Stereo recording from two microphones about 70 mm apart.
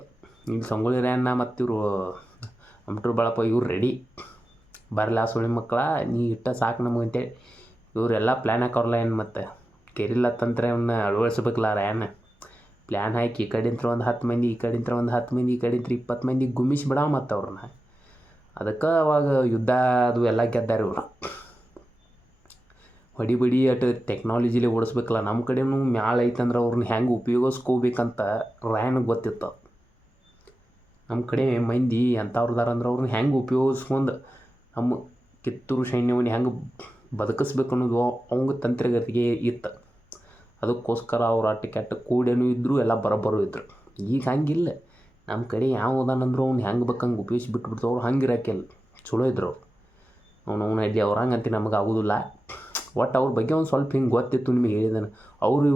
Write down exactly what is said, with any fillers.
ಈಗ ಸಂಗೊಳ್ಳಿ ರಾಯಣ್ಣ ಮತ್ತು ಇವರು ಅಮಟೂರು ಬಾಳಪ್ಪ ಇವ್ರು ರೆಡಿ ಬರಲ್ಲ ಸುಳಿ ಮಕ್ಕಳ ನೀ ಇಟ್ಟ ಸಾಕು ನಮಗೆ ಅಂತೇಳಿ ಇವರೆಲ್ಲ ಪ್ಲ್ಯಾನ್ ಹಾಕೋರಲ್ಲ ಏನು ಮತ್ತು ಕೆರಿಲ್ಲ ತಂತ್ರವನ್ನು ಅಳವಡಿಸ್ಬೇಕಲ್ಲ ರಾಯಣ್ಣ ಪ್ಲ್ಯಾನ್ ಹಾಕಿ ಈ ಕಡೆಂತ್ರ ಒಂದು ಹತ್ತು ಮಂದಿ ಈ ಕಡೆಂತ್ರ ಒಂದು ಹತ್ತು ಮಂದಿ ಈ ಕಡೆಂತ್ರ ಇಪ್ಪತ್ತು ಮಂದಿ ಗುಮ್ಮಿಸ್ಬಿಡ ಮತ್ತು ಅವ್ರನ್ನ ಅದಕ್ಕೆ ಅವಾಗ ಯುದ್ಧ ಅದು ಎಲ್ಲ ಗೆದ್ದಾರೆ ಇವರು ಹೊಡಿ ಬಡಿ ಅಟ್ ಟೆಕ್ನಾಲಜಿಲಿ ಓಡಿಸ್ಬೇಕಲ್ಲ ನಮ್ಮ ಕಡೆನೂ ಮ್ಯಾಲ ಐತಂದ್ರೆ ಅವ್ರನ್ನ ಹೆಂಗೆ ಉಪಯೋಗಿಸ್ಕೋಬೇಕಂತ ರಾಯಣ್ಣಗೆ ಗೊತ್ತಿತ್ತು ನಮ್ಮ ಕಡೆ ಮಂದಿ ಎಂಥವ್ರದಾರ ಅಂದ್ರೆ ಅವ್ರನ್ನ ಹೆಂಗೆ ಉಪಯೋಗಿಸ್ಕೊಂಡು ನಮ್ಮ ಕಿತ್ತೂರು ಸೈನ್ಯವನ್ನು ಹೆಂಗೆ ಬದುಕಿಸ್ಬೇಕು ಅನ್ನೋದು ಅವಂಗೆ ತಂತ್ರಗತಿಗೆ ಇತ್ತು ಅದಕ್ಕೋಸ್ಕರ ಅವ್ರು ಅಟ್ಟು ಕೆಟ್ಟ ಕೂಡೇನೂ ಇದ್ದರು ಎಲ್ಲ ಬರೋಬ್ಬರು ಇದ್ದರು ಈಗ ಹಂಗಿಲ್ಲ ನಮ್ಮ ಕಡೆ ಯಾವ ಅದಾನಂದ್ರು ಅವ್ನು ಹೆಂಗೆ ಬೇಕಂಗೆ ಉಪಯೋಗಿಸಿ ಬಿಟ್ಬಿಡ್ತು ಅವ್ರು ಹಂಗೆ ಇರೋಕ್ಕಿಲ್ಲ ಚಲೋ ಇದ್ರು ಅವ್ರು ಅವ್ನು ಅವ್ನು ಅಲ್ಲಿ ಅವ್ರು ಹಂಗಂತ ನಮಗೆ ಆಗೋದಿಲ್ಲ ಒಟ್ಟು ಅವ್ರ ಬಗ್ಗೆ ಒಂದು ಸ್ವಲ್ಪ ಹಿಂಗೆ ಗೊತ್ತಿತ್ತು ನಿಮಗೆ ಹೇಳಿದಾನೆ ಅವರು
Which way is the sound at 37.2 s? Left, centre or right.
Left.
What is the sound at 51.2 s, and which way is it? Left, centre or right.
Speech, left.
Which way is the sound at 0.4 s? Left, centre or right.
Centre.